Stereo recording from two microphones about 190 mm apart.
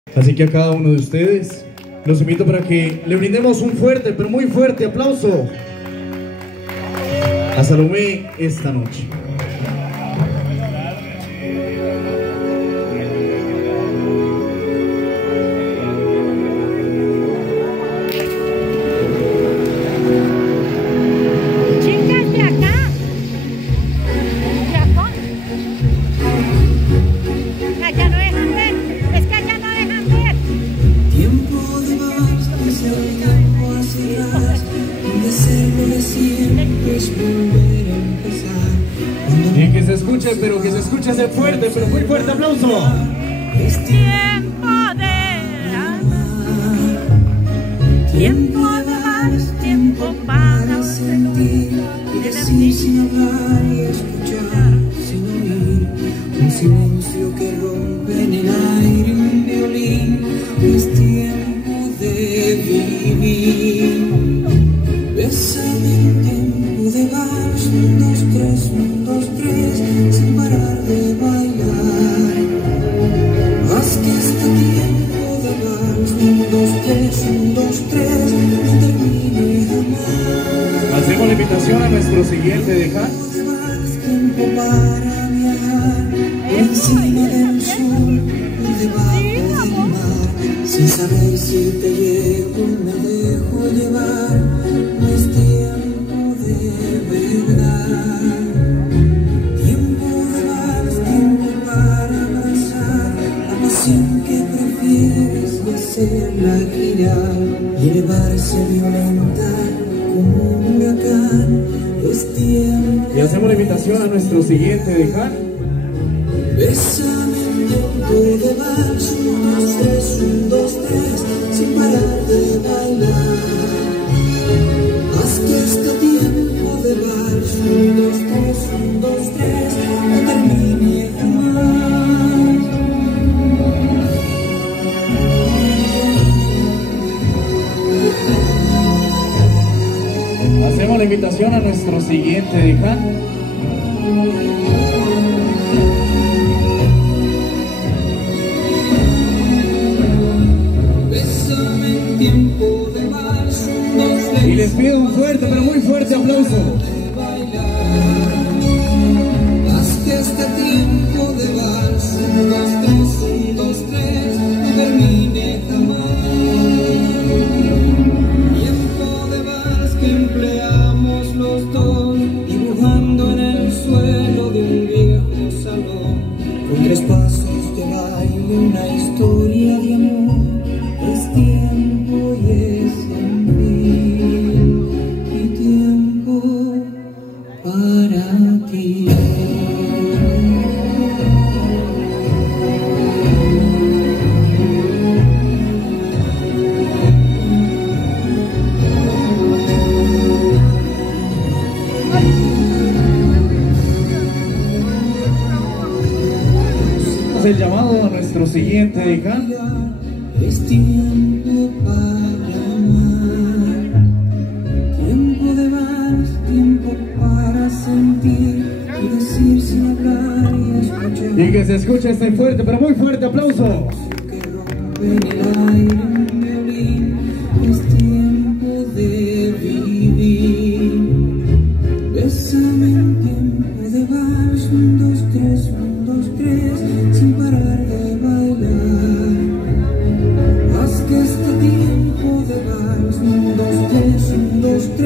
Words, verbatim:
Así que a cada uno de ustedes los invito para que le brindemos un fuerte, pero muy fuerte aplauso a Salomé esta noche. Bien, que se escuche, pero que se escuche ese fuerte, pero muy fuerte aplauso. Es tiempo de amar, tiempo de dar, tiempo para sentir y decir sin hablar y escuchar sin oír, un silencio que rompe en el aire un violín. Es tiempo de vivir. Bésame en tiempo de vals, un, dos, tres, un, dos, tres, sin parar de bailar. Haz que este tiempo de vals, un, dos, tres, un, dos, tres, no termine jamás. Hacemos la invitación a nuestro siguiente dejar. Tiempo de vals, tiempo para viajar, encima del sol y debajo del mar, sin saber si te llevo, me dejo llevar. No es tiempo de verdad, tiempo de vals, tiempo para abrazar la pasión que prefieres y hacerla girar y elevarse violenta como un huracán. Es tiempo. Y hacemos la invitación a nuestro siguiente dejar. Bésame en tiempo de vals, un, dos, tres, un, dos, tres, sin parar de bailar. Haz que este tiempo de vals, un, dos, tres, un, dos, tres, no termine jamás. Hacemos la invitación a nuestro siguiente dejar. Tiempo de vals, y les pido un fuerte, pero muy fuerte aplauso. Haz que este tiempo de vals, un, dos, tres, un, dos, tres, no termine jamás. Tiempo de vals que empleamos los dos, dibujando en el suelo de un viejo salón, con tres pasos de baile, una historia de amor. Es tiempo y es en fin, y tiempo para ti. El llamado a nuestro siguiente decano. Es tiempo para amar, tiempo de vals, tiempo para sentir y decir sin hablar y escuchar. Y que se escuche este fuerte, pero muy fuerte aplauso. Que rompe en el aire un violín. Es tiempo de vivir. Bésame en tiempo de vals, un, dos, tres, un, dos, tres, sin parar de bailar. Haz que este tiempo de vals, un, dos, tres, un, dos, tres.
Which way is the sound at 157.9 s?
65° left (ahead or behind).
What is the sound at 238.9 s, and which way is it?
Music, 65° left (ahead or behind).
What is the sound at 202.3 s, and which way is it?
Music, 60° left (ahead or behind).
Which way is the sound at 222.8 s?
65° left (ahead or behind).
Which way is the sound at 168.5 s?
75° left (ahead or behind).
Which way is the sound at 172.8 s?
55° left (ahead or behind).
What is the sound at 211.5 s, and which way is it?
Music, 70° left (ahead or behind).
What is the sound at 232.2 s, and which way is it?
Music, 65° left (ahead or behind).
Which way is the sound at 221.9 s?
60° left (ahead or behind).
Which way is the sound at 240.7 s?
65° left (ahead or behind).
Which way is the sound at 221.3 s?
55° left (ahead or behind).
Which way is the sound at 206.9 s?
65° left (ahead or behind).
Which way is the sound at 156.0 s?
60° left (ahead or behind).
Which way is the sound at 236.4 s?
65° left (ahead or behind).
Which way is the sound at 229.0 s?
65° left (ahead or behind).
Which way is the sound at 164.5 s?
65° left (ahead or behind).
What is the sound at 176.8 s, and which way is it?
Music, 60° left (ahead or behind).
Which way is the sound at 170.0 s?
75° left (ahead or behind).